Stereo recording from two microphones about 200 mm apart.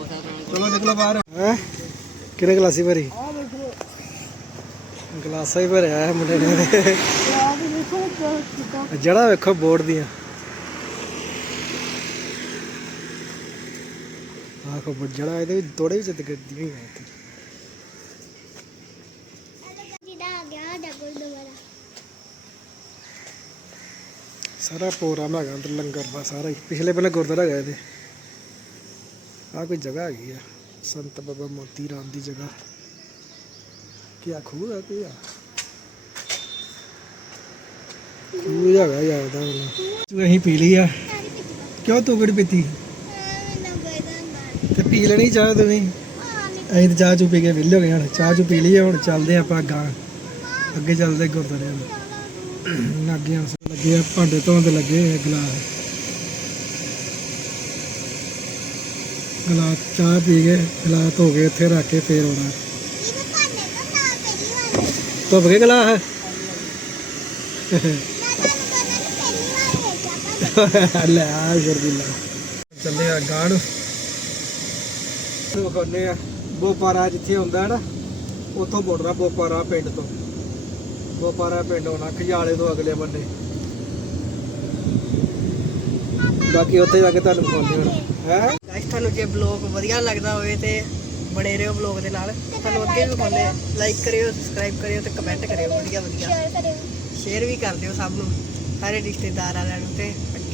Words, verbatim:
चलो निकलो बाहर है किने गिलासी भरी गिलासा ही भरिया है मुंडे ने जड़ा वेखो बोर्ड दियां आखो जड़ा ਇਹਦੇ ਵਿੱਚ ਥੋੜੇ ਵਿੱਚ ਗੱਡੀ ਹੋਈ ਹੈ ਇੱਥੇ ਜਿਹਦਾ ਆ ਗਿਆ ਦਾ ਗੁਰਦੁਆਰਾ ਸਾਰਾ ਪ੍ਰੋਗਰਾਮ ਹੈਗਾ ਅੰਦਰ ਲੰਗਰ ਦਾ ਸਾਰਾ ਹੀ ਪਿਛਲੇ ਬੰਨੇ ਗੁਰਦੁਆਰਾ ਹੈਗਾ ਇਹਦੇ ਆ ਕੋਈ ਜਗ੍ਹਾ ਹੈਗੀ ਆ ਸੰਤ ਬਾਬਾ ਮੋਤੀ ਰਾਮ ਦੀ ਜਗ੍ਹਾ ਕੀ ਆਖੂ ਹੈ ਕੀ ਆ ਕੀ ਹੈਗਾ ਯਾਰ ਦਾ ਤੂੰ ਅਸੀਂ ਪੀ ਲਈ ਆ ਕਿਉਂ ਤੂੰ ਕਿਹੜੀ ਪੀਤੀ ਤੇ ਪੀ ਲੈਣੀ ਚਾਹ ਤੁਸੀਂ ਅਸੀਂ ਤਾਂ ਚਾਹ ਚੂ ਪੀ ਕੇ ਵਿਹਲੇ ਹੋ ਗਏ ਹੁਣ ਚਾਹ ਚੂ ਪੀ ਲਈ ਹੁਣ ਚੱਲਦੇ ਆਪਾਂ ਅੱਗਾ ਅੱਗੇ ਚੱਲਦੇ ਗੁਰਦੁਆਰੇ ਨੂੰ ਅੱਗੇ ਹੰਸ ਲੱਗੇ ਆ ਭਾਂਡੇ ਧੋਣ ਦੇ ਲੱਗੇ ਗਲਾਸ ਗਲਾਸ ਚਾਹ ਪੀ ਕੇ ਗਲਾਸ ਧੋ ਕੇ ਇੱਥੇ ਰੱਖ ਕੇ ਫੇਰ ਆਉਣਾ ਧੁੱਪ ਕੇ ਗਲਾਸ ਲੈ ਆ ਸ਼ਰਬੀਲਾ ਚੱਲੇ ਆ ਗਾੜ ਵਿਖਾਉਂਦੇ ਆ ਬੋਪਾਰਾ ਜਿੱਥੇ ਆਉਂਦਾ ਨਾ ਉੱਥੋਂ ਮੁੜਨਾ ਬੋਪਾਰਾ ਪਿੰਡ ਤੋਂ ਬੋਪਾਰਾ ਪਿੰਡ ਆਉਣਾ ਖਜਾਲੇ ਤੋਂ ਅਗਲੇ ਬੰਨੇ ਬਾਕੀ ਉੱਥੇ ਜਾ ਕੇ ਤੁਹਾਨੂੰ ਵਿਖਾਉਂਦੇ ਹਾਂ ਹੈ ਗਾਇਸ ਤੁਹਾਨੂੰ ਜੇ ਬਲੌਗ ਵਧੀਆ ਲੱਗਦਾ ਹੋਵੇ ਤੇ ਬਣੇ ਰਹੋ ਬਲੌਗ ਦੇ ਨਾਲ ਤੁਹਾਨੂੰ ਅੱਗੇ ਵੀ ਵਿਖਾਉਂਦੇ ਆ ਲਾਈਕ ਕਰਿਓ ਸਬਸਕ੍ਰਾਈਬ ਕਰਿਓ ਤੇ ਕਮੈਂਟ ਕਰਿਓ ਵਧੀਆ ਵਧੀਆ ਸ਼ੇਅਰ ਵੀ ਕਰ ਦਿਓ ਸਭ ਨੂੰ ਸਾਰੇ ਰਿਸ਼ਤੇਦਾਰ ਵਾਲਿਆਂ ਨੂੰ ਤੇ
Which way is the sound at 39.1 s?
10° left (ahead or behind).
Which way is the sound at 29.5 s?
5° left (ahead or behind).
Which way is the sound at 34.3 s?
5° left (ahead or behind).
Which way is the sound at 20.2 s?
45° left (ahead or behind).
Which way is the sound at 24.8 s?
5° right (ahead or behind).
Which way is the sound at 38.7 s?
25° left (ahead or behind).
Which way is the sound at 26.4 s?
10° left (ahead or behind).